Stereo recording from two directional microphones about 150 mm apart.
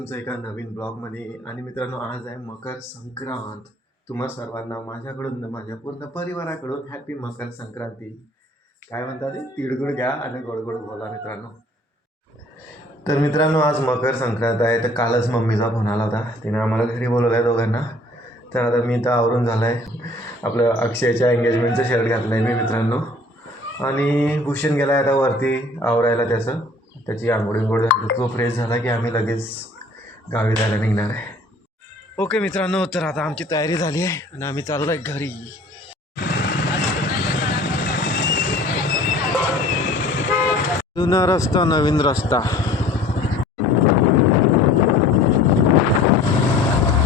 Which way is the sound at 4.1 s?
20° left (ahead or behind).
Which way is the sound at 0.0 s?
15° left (ahead or behind).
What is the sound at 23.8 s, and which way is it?
Speech, 10° left (ahead or behind).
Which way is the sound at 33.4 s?
25° left (ahead or behind).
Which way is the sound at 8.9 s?
15° left (ahead or behind).